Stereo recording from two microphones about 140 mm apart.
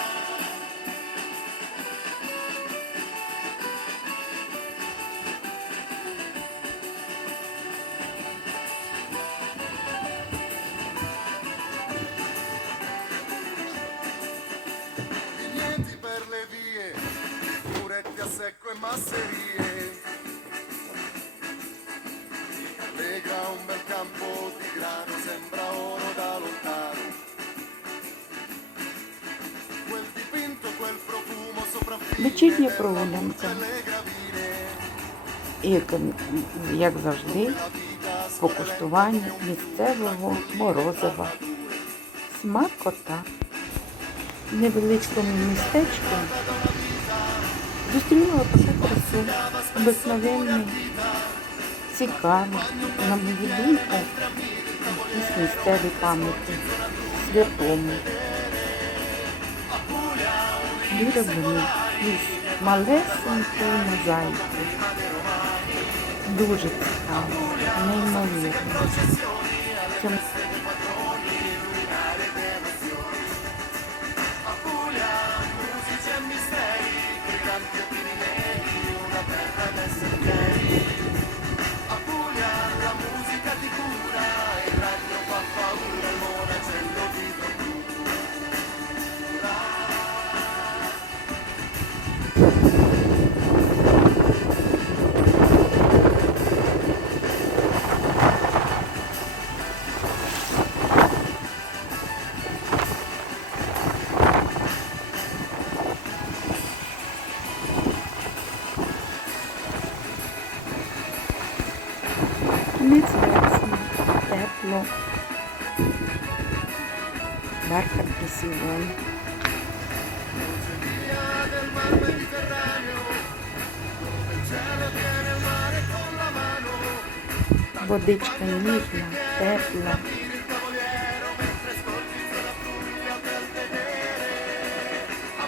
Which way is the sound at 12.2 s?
50° left (ahead or behind).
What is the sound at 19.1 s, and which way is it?
Music, 25° left (ahead or behind).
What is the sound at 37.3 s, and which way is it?
Music, 30° left (ahead or behind).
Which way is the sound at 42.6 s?
30° left (ahead or behind).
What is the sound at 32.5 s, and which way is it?
Speech, 25° left (ahead or behind).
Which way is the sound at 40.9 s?
35° left (ahead or behind).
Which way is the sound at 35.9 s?
30° left (ahead or behind).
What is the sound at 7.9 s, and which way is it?
Music, 35° left (ahead or behind).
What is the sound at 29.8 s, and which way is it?
Music, 25° left (ahead or behind).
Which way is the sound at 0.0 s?
35° left (ahead or behind).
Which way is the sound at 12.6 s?
35° left (ahead or behind).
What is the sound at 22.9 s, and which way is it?
Music, 25° left (ahead or behind).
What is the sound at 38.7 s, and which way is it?
Speech, 25° left (ahead or behind).